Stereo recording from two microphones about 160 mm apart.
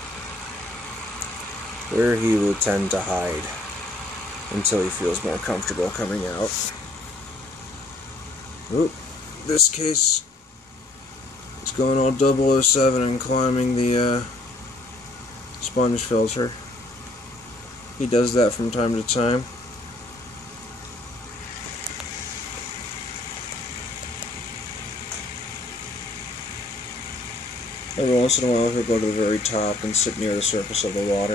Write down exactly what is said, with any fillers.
where he will tend to hide until he feels more comfortable coming out. Oop, this case is going all double oh seven and climbing the uh, sponge filter. He does that from time to time. Every once in a while he'll go to the very top and sit near the surface of the water.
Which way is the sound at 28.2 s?
45° left (ahead or behind).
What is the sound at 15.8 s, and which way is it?
Speech, 40° left (ahead or behind).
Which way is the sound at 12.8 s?
40° left (ahead or behind).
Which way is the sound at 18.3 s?
40° left (ahead or behind).